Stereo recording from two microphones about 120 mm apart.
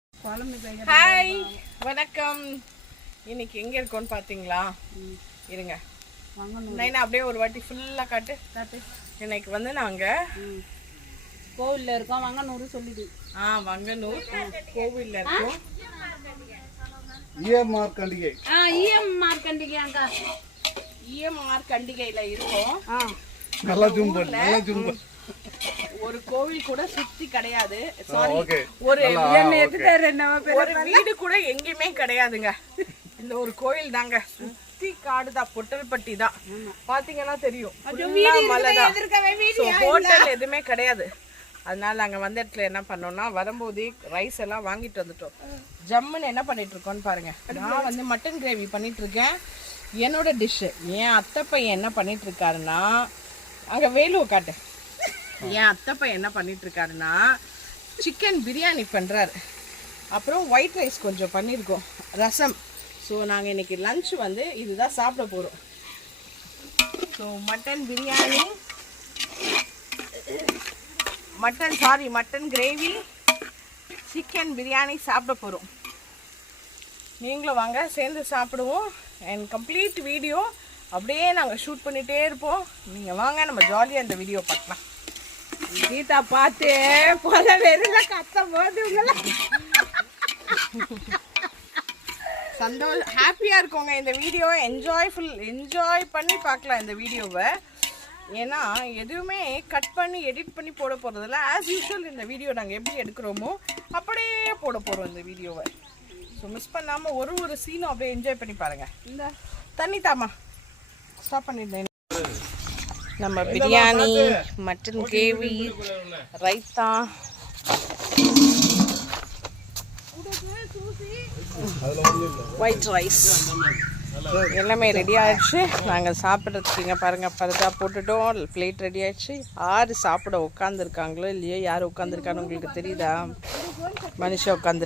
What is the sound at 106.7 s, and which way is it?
Speech, 15° left (ahead or behind).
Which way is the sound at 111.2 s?
35° left (ahead or behind).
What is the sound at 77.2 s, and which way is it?
Speech, 20° left (ahead or behind).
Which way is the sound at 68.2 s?
15° left (ahead or behind).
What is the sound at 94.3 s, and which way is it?
Speech, 15° left (ahead or behind).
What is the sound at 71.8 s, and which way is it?
Stir, 10° left (ahead or behind).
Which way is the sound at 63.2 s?
70° left (ahead or behind).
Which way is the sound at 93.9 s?
40° left (ahead or behind).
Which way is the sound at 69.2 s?
5° left (ahead or behind).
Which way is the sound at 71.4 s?
10° left (ahead or behind).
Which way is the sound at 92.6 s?
90° left.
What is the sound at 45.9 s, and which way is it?
Speech, 20° left (ahead or behind).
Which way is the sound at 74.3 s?
15° left (ahead or behind).